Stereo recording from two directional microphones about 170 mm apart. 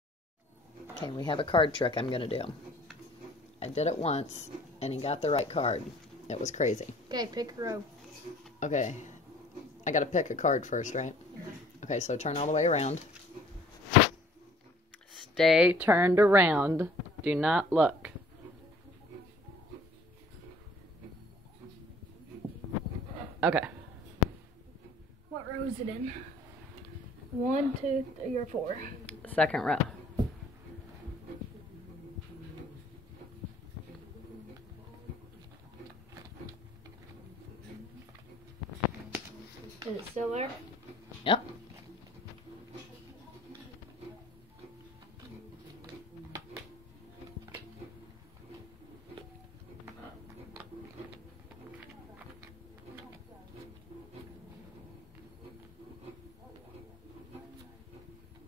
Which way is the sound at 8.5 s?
45° left (ahead or behind).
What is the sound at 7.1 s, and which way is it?
A woman's voice, 25° right (ahead or behind).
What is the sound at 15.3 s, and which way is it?
Speech, centre (ahead or behind).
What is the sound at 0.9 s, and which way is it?
Speech, 25° left (ahead or behind).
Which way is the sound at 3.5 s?
40° left (ahead or behind).